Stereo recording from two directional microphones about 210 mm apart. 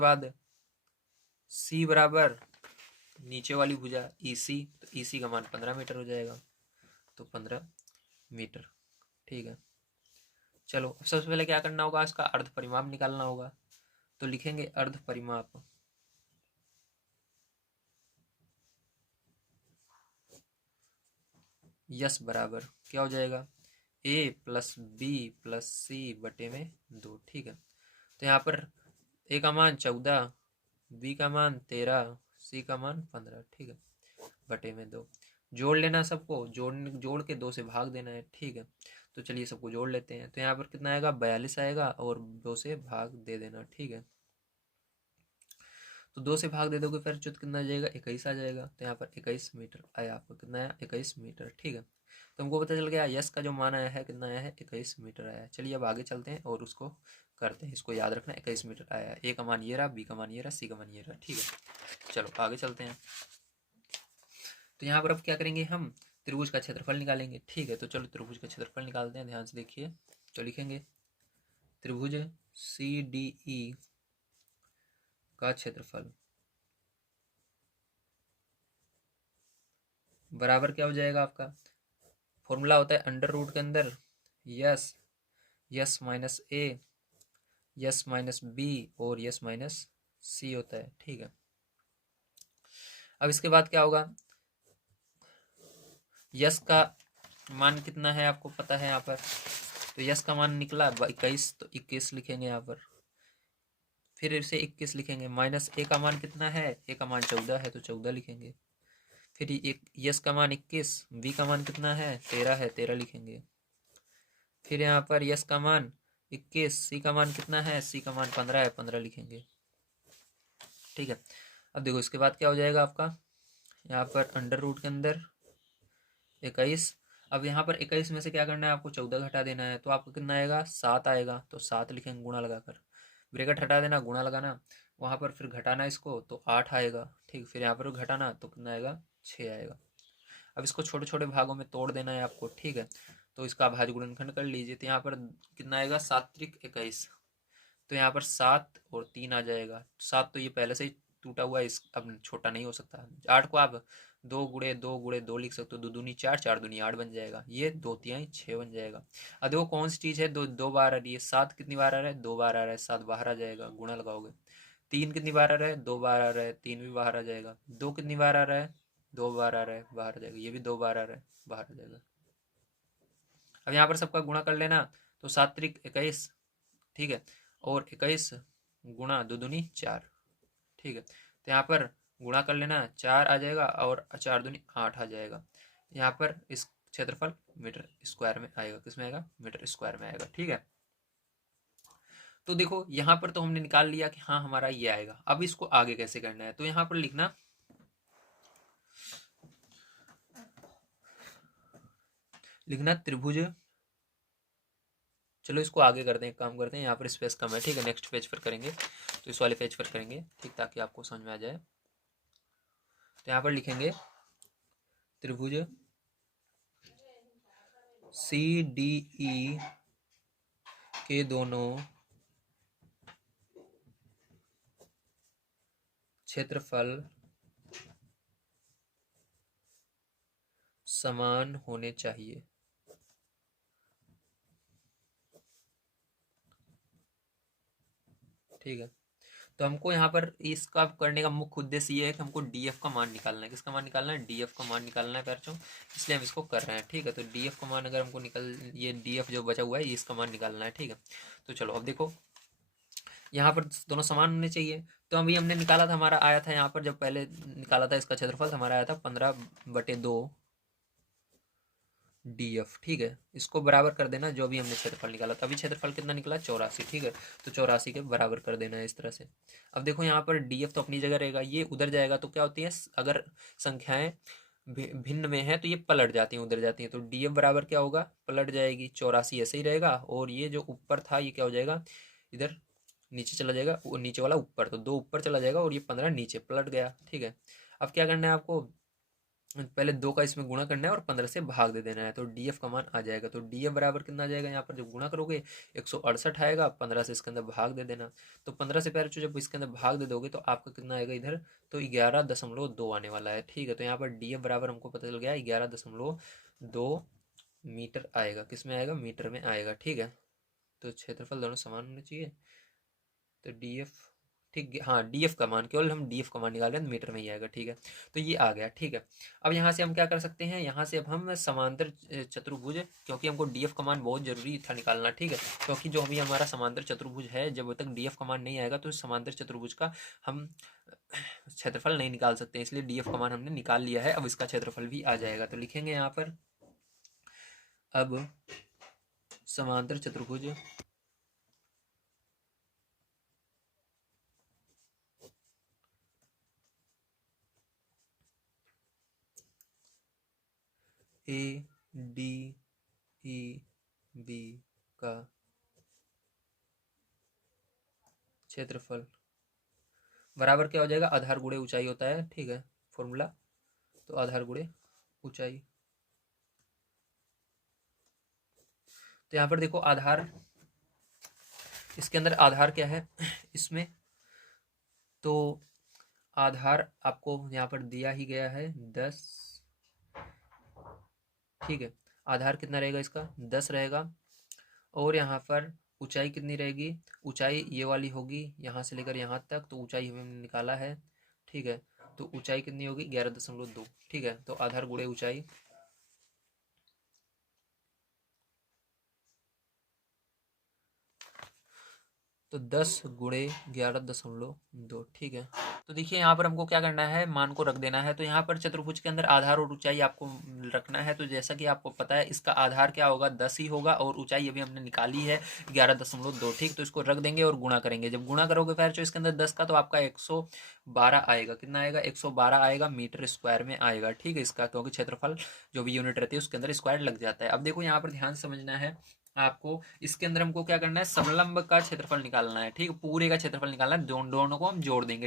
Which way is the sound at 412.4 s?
35° right (ahead or behind).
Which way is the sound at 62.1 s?
30° right (ahead or behind).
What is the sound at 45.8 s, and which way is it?
Speech, 40° right (ahead or behind).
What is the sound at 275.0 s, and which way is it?
Speech, 30° right (ahead or behind).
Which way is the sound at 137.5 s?
40° right (ahead or behind).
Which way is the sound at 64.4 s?
45° right (ahead or behind).